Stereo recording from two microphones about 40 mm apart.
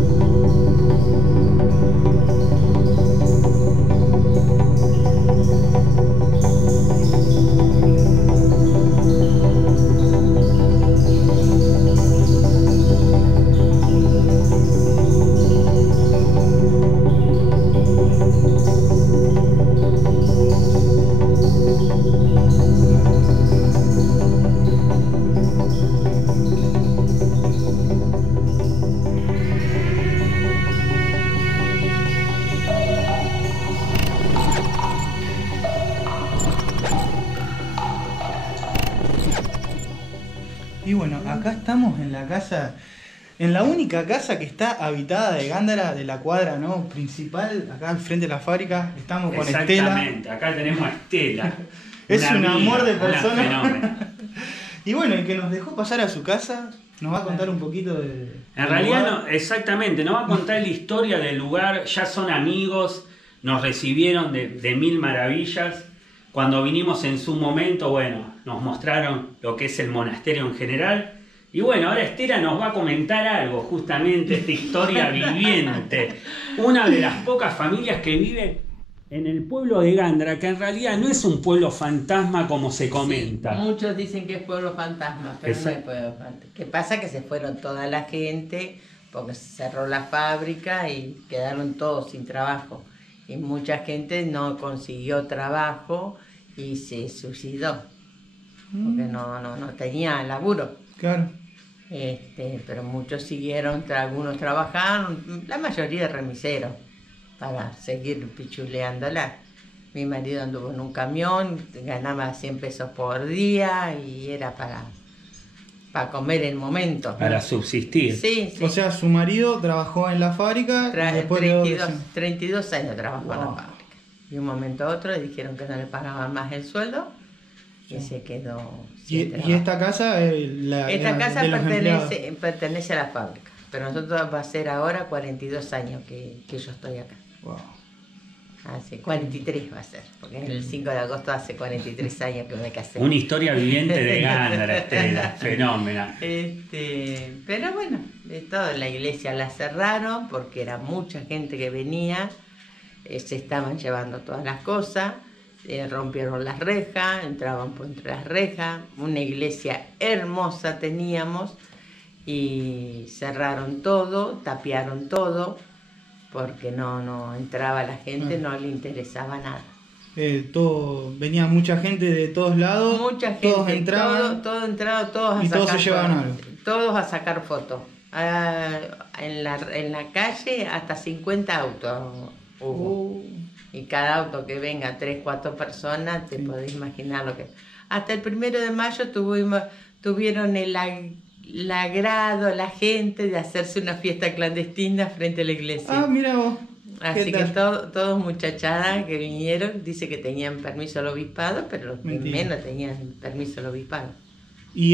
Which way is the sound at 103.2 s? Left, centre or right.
Centre.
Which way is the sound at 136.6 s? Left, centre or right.
Centre.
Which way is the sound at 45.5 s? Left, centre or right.
Centre.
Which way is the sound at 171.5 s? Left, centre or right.
Left.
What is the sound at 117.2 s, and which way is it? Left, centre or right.
Speech, centre.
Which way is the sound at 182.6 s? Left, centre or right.
Centre.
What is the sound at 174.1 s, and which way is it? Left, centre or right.
Speech, left.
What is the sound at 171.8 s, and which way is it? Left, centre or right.
Speech, left.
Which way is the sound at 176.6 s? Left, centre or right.
Centre.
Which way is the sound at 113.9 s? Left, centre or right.
Centre.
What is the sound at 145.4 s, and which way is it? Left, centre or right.
Speech, centre.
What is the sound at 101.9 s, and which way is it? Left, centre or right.
Speech, centre.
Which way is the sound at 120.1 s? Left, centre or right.
Left.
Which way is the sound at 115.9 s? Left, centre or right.
Centre.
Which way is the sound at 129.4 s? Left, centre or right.
Left.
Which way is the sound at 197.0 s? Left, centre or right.
Centre.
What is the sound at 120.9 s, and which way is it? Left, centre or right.
A man's voice, centre.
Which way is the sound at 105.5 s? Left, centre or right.
Centre.